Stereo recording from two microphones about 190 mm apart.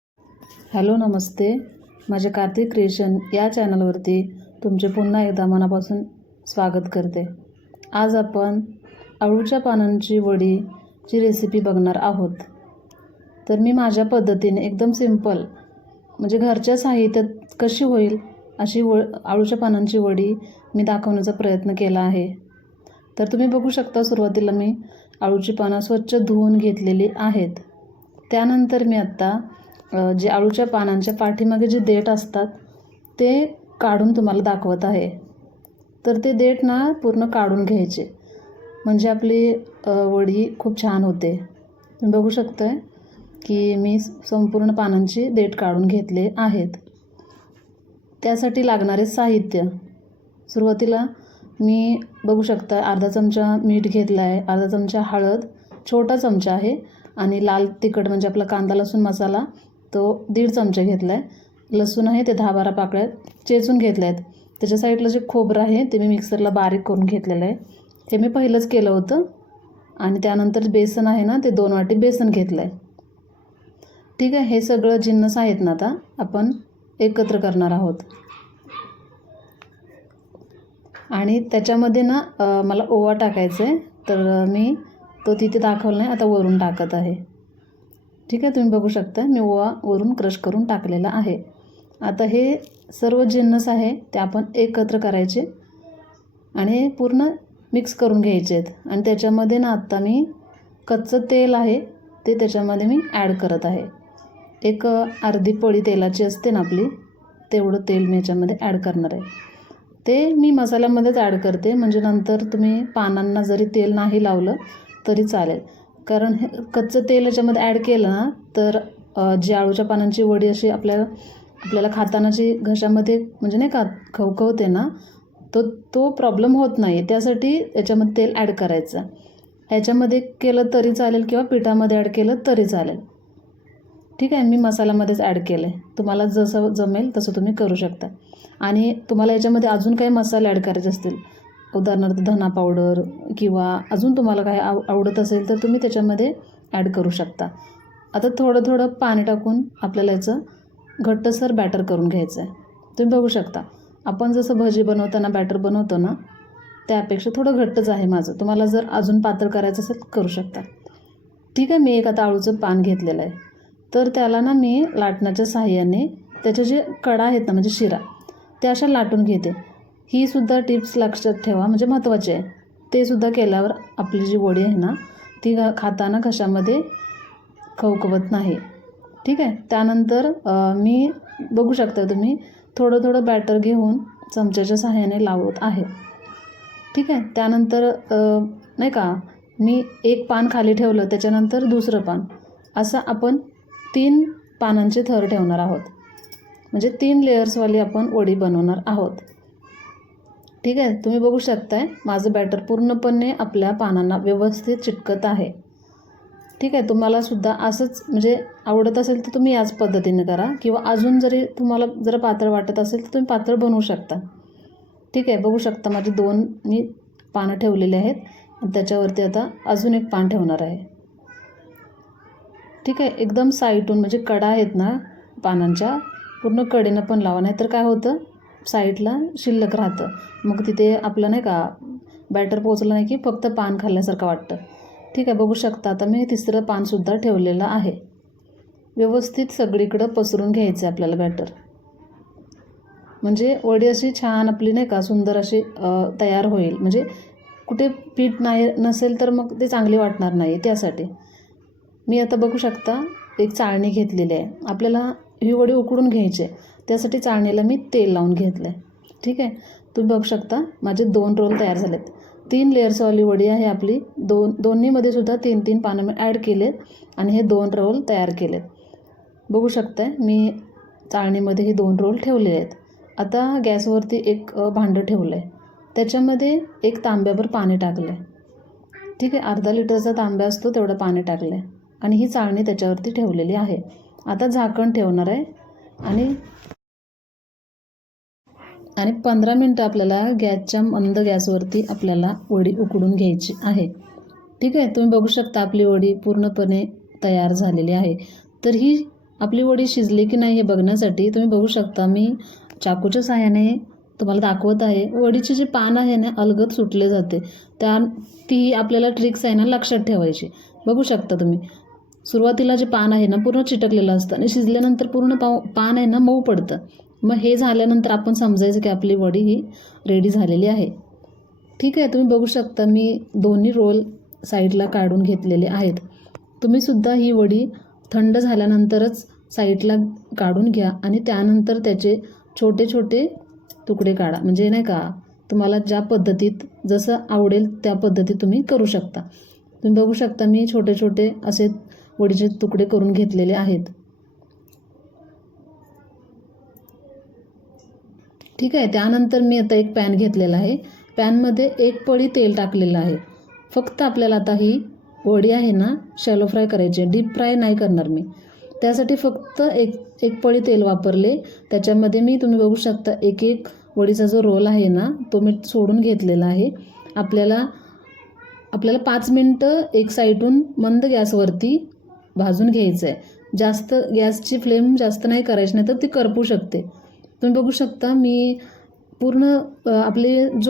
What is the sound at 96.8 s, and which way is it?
A woman's voice, 25° left (ahead or behind).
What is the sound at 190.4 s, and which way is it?
A woman's voice, 25° left (ahead or behind).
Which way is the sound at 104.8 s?
30° left (ahead or behind).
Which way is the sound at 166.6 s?
25° left (ahead or behind).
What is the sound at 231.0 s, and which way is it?
A woman's voice, 25° left (ahead or behind).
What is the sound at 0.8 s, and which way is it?
Speech, 20° left (ahead or behind).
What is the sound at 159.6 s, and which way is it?
Speech, 25° left (ahead or behind).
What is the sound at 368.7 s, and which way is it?
A woman's voice, 20° left (ahead or behind).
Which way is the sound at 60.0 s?
30° left (ahead or behind).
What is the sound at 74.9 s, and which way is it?
A woman's voice, 25° left (ahead or behind).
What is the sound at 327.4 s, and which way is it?
A woman's voice, 20° left (ahead or behind).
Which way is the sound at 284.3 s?
25° left (ahead or behind).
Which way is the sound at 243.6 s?
25° left (ahead or behind).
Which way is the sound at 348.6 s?
15° left (ahead or behind).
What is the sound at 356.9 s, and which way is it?
A woman's voice, 20° left (ahead or behind).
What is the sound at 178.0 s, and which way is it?
A woman's voice, 25° left (ahead or behind).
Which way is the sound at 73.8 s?
25° left (ahead or behind).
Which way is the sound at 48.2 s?
25° left (ahead or behind).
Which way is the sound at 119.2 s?
30° left (ahead or behind).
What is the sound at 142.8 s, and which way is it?
Speech, 30° left (ahead or behind).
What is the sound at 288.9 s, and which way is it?
A woman's voice, 25° left (ahead or behind).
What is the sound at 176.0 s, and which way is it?
A woman's voice, 25° left (ahead or behind).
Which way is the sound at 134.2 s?
30° left (ahead or behind).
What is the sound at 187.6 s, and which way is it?
A woman's voice, 25° left (ahead or behind).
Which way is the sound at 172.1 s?
30° left (ahead or behind).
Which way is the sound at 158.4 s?
15° right (ahead or behind).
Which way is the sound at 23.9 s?
25° left (ahead or behind).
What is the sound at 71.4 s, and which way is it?
A woman's voice, 20° right (ahead or behind).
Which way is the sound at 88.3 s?
25° left (ahead or behind).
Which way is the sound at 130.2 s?
30° left (ahead or behind).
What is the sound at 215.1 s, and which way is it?
A woman's voice, 30° left (ahead or behind).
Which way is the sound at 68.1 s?
25° left (ahead or behind).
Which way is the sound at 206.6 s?
25° left (ahead or behind).